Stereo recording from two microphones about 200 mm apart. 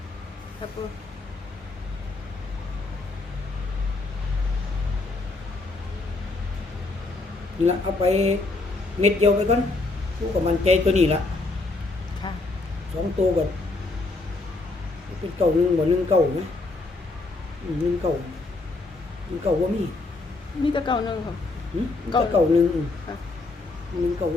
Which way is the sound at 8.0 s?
30° right (ahead or behind).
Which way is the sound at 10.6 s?
30° right (ahead or behind).